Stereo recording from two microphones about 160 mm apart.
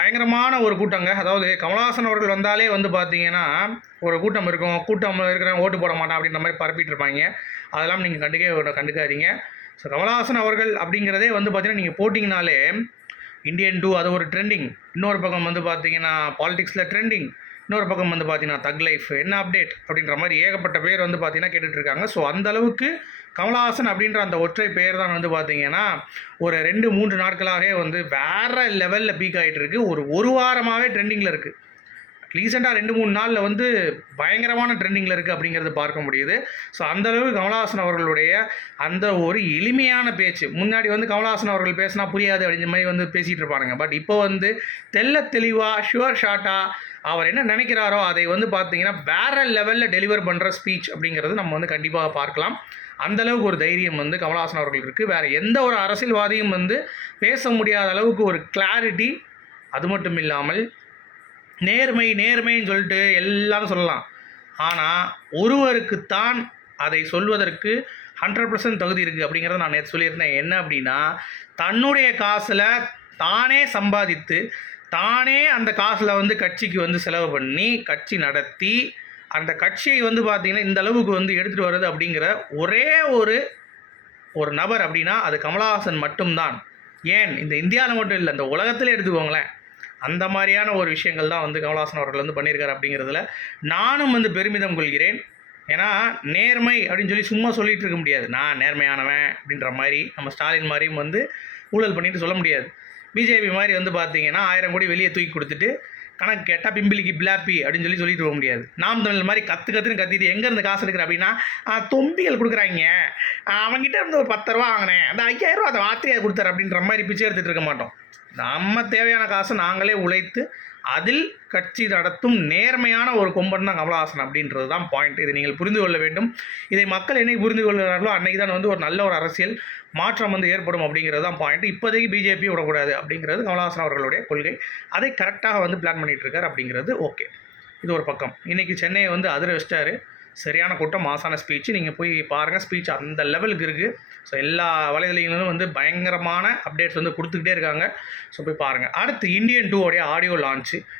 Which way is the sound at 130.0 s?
40° right (ahead or behind).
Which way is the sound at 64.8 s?
40° right (ahead or behind).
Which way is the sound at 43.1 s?
40° right (ahead or behind).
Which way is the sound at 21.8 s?
40° right (ahead or behind).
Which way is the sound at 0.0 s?
40° right (ahead or behind).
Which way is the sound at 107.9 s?
40° right (ahead or behind).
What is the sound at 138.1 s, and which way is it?
A man's voice, 40° right (ahead or behind).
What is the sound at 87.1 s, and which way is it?
A man's voice, 40° right (ahead or behind).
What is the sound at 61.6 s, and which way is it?
Speech, 40° right (ahead or behind).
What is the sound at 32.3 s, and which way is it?
A man's voice, 40° right (ahead or behind).